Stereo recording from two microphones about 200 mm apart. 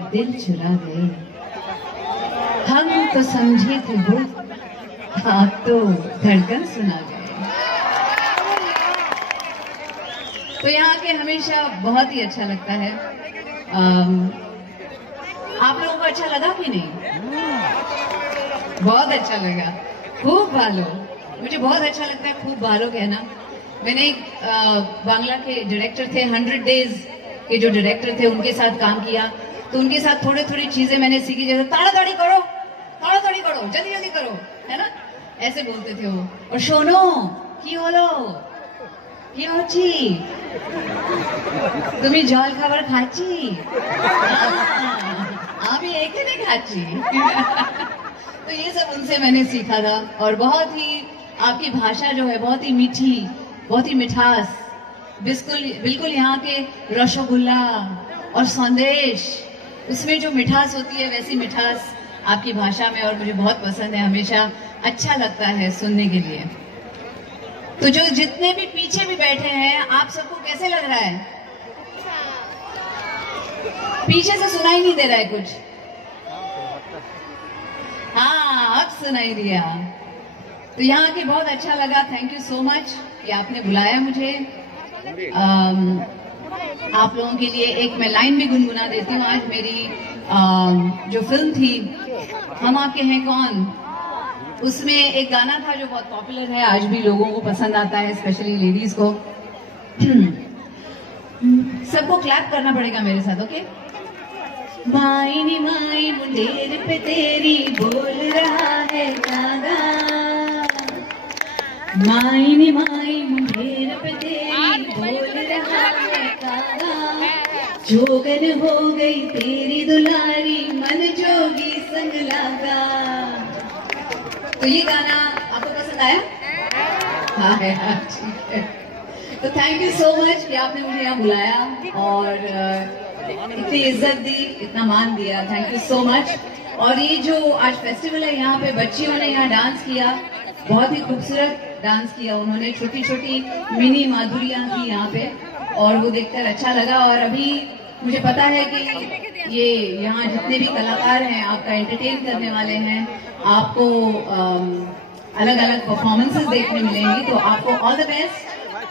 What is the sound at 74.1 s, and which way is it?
A woman's voice, 35° left (ahead or behind).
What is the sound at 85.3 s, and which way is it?
A woman's voice, 35° left (ahead or behind).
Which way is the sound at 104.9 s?
35° left (ahead or behind).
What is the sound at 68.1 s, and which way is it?
A woman's voice, 35° left (ahead or behind).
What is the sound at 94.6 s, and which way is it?
Music, 40° left (ahead or behind).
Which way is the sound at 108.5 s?
45° left (ahead or behind).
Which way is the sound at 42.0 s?
35° left (ahead or behind).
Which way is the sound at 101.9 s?
35° left (ahead or behind).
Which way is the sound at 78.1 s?
40° left (ahead or behind).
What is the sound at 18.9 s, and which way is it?
A man's voice, 30° left (ahead or behind).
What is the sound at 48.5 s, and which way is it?
A woman's voice, 35° left (ahead or behind).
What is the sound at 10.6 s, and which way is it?
A man's voice, 35° left (ahead or behind).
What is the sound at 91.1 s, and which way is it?
Music, 40° left (ahead or behind).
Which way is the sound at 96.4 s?
25° left (ahead or behind).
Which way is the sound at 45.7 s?
35° left (ahead or behind).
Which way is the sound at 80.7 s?
35° left (ahead or behind).